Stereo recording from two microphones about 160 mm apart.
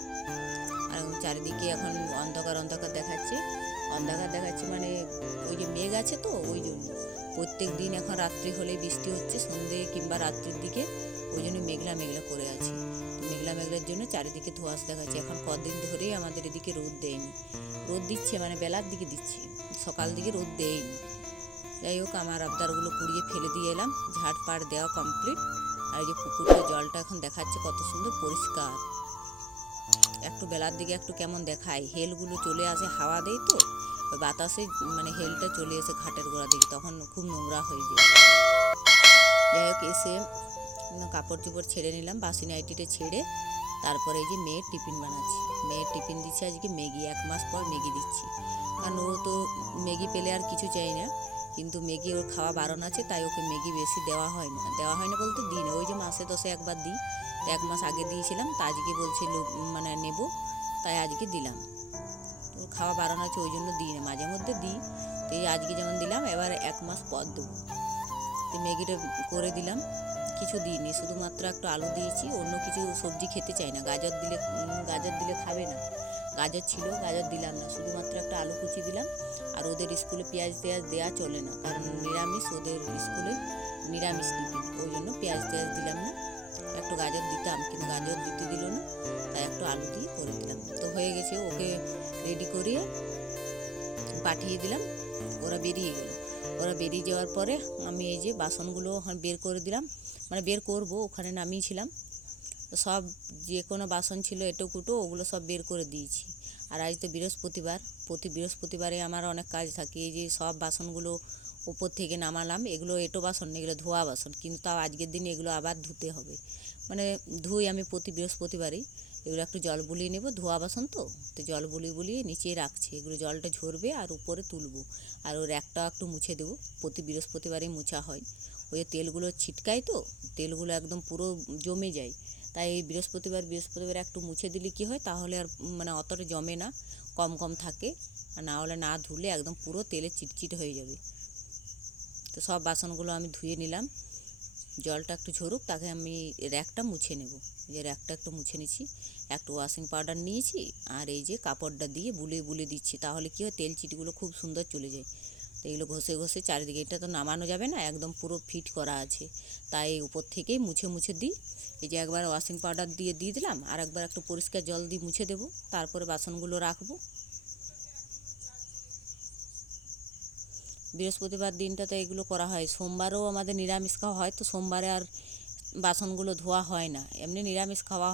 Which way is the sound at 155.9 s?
45° right (ahead or behind).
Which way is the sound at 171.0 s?
45° right (ahead or behind).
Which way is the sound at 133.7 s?
45° right (ahead or behind).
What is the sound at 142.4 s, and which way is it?
Speech, 50° right (ahead or behind).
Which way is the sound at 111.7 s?
50° right (ahead or behind).